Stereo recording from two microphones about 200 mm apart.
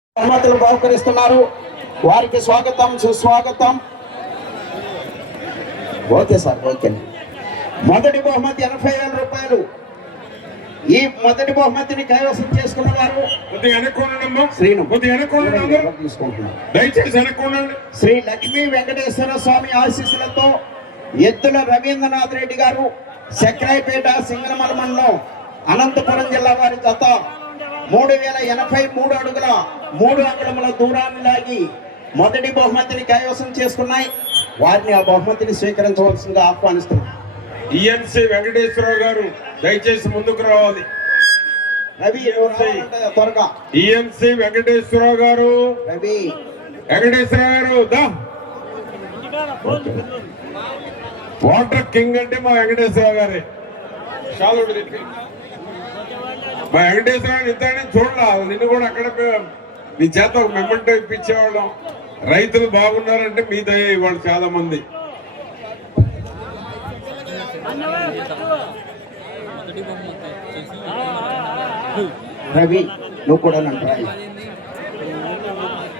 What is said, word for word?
బహుమతులు బహుకరిస్తున్నారు. వారికి స్వాగతం సుస్వాగతం. Okay sir, okay. మొదటి బహుమతి ఎనభై వేల రూపాయలు. ఈ మొదటి బహుమతిని కైవసం చేసుకున్న వారు శ్రీను శ్రీ లక్ష్మీ వెంకటేశ్వర స్వామి ఆశీస్సులతో ఎద్దుల రవీంద్రనాథ్ రెడ్డి గారు, సెక్రాయిపేట, సింగనమల మండలం, అనంతపురం జిల్లా వారి జత మూడు వేల ఎనభై మూడు అడుగుల మూడు అంగుళముల దూరాన్ని లాగి మొదటి బహుమతిని కైవసం చేసుకున్నాయి. వారిని ఆ బహుమతిని స్వీకరించవలసిందిగా ఆహ్వానిస్తున్నారు. ఈఎన్సీ వెంకటేశ్వరరావు గారు దయచేసి ముందుకు రావాలి. రవి త్వరగా. ఈఎన్సీ వెంకటేశ్వరరావు గారు, రవి వెంకటేశ్వరరావు గారు దా. వాటర్ కింగ్ అంటే మా వెంకటేశ్వరరావు గారే. మా వెంకటేశ్వరరావు ఇంతనే చూడలా, నిన్ను కూడా అక్కడ నీ చేత ఒక మెమెంటో ఇప్పించేవాళ్ళం. రైతులు బాగున్నారంటే మీ దయ ఇవాళ చాలా మంది. రవి నువ్వు కూడా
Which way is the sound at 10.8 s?
45° left (ahead or behind).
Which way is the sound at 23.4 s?
45° left (ahead or behind).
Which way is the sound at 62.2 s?
50° left (ahead or behind).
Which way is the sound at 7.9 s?
35° left (ahead or behind).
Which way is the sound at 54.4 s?
50° left (ahead or behind).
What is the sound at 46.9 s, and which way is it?
A man's voice, 50° left (ahead or behind).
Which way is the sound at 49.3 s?
25° left (ahead or behind).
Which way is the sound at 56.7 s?
50° left (ahead or behind).